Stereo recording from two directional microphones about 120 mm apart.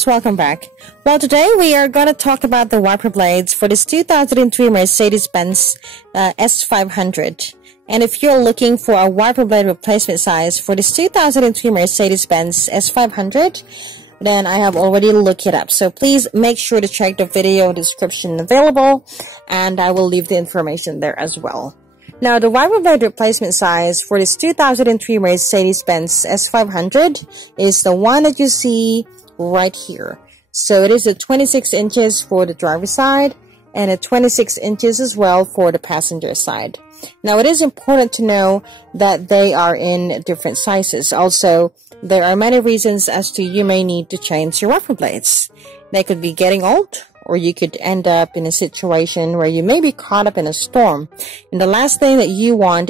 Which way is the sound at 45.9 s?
60° right (ahead or behind).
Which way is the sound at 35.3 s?
30° right (ahead or behind).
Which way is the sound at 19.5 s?
50° right (ahead or behind).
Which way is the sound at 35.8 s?
45° right (ahead or behind).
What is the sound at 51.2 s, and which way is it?
Speech, 60° right (ahead or behind).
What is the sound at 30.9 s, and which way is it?
A woman's voice, 45° right (ahead or behind).